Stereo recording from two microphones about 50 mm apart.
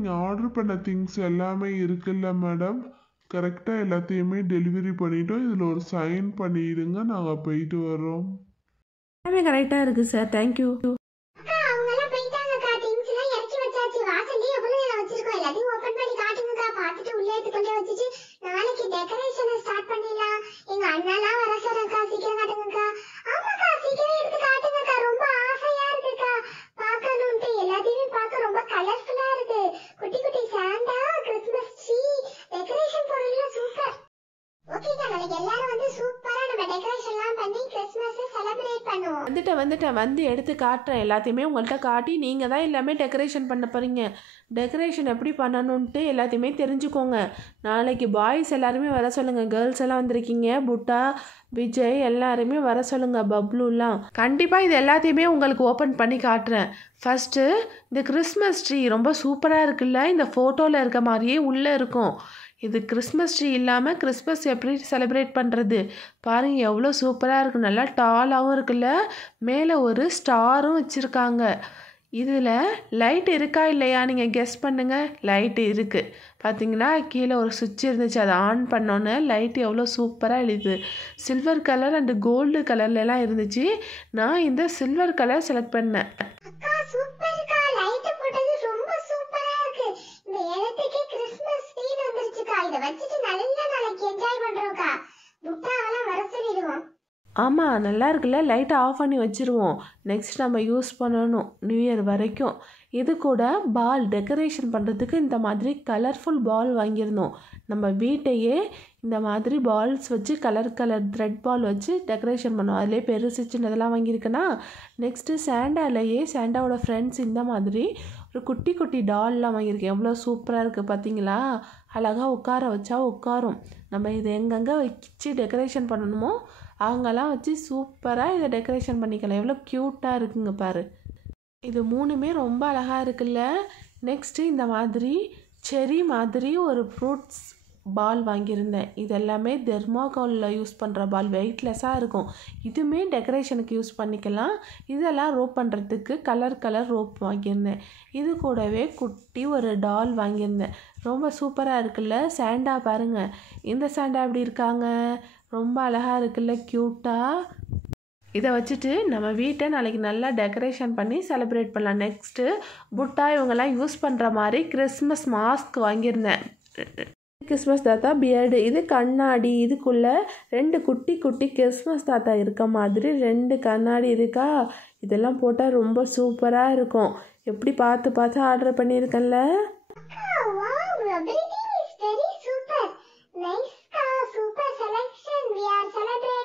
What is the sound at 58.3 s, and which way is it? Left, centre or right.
A woman's voice, centre.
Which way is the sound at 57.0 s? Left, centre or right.
Centre.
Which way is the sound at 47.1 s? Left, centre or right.
Centre.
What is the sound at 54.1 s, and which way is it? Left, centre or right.
A woman's voice, left.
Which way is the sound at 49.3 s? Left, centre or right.
Centre.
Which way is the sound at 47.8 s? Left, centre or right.
Centre.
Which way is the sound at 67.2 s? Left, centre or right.
Centre.